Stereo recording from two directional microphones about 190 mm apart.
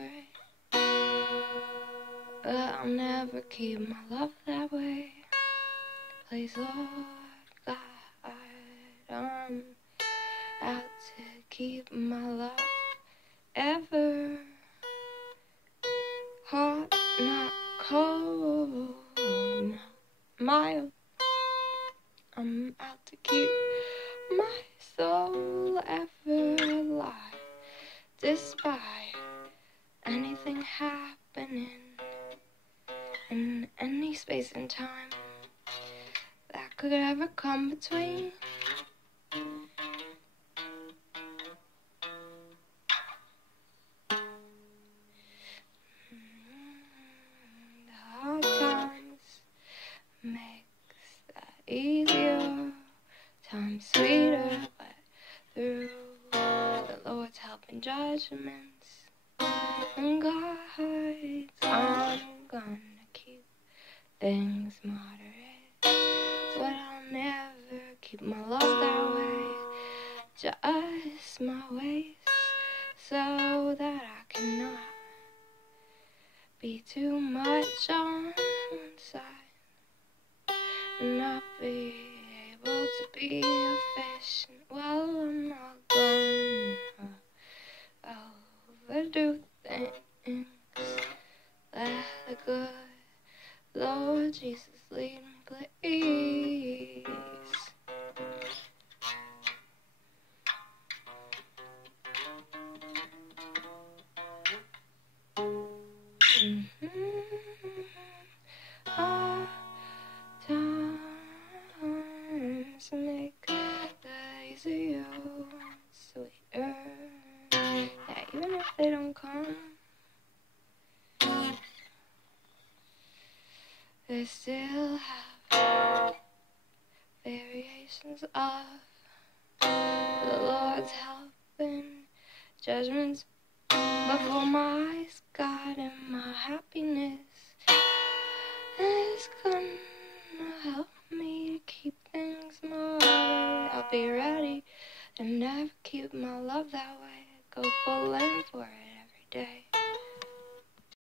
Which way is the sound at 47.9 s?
15° right (ahead or behind).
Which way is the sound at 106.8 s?
10° right (ahead or behind).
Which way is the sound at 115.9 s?
20° right (ahead or behind).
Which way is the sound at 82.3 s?
Centre (ahead or behind).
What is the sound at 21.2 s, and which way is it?
Music, 35° left (ahead or behind).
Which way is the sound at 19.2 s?
15° left (ahead or behind).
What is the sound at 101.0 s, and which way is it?
Music, 30° left (ahead or behind).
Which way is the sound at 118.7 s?
5° right (ahead or behind).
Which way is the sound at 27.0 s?
5° right (ahead or behind).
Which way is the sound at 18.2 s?
10° right (ahead or behind).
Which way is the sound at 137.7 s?
40° left (ahead or behind).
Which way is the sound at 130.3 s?
Centre (ahead or behind).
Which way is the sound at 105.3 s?
35° left (ahead or behind).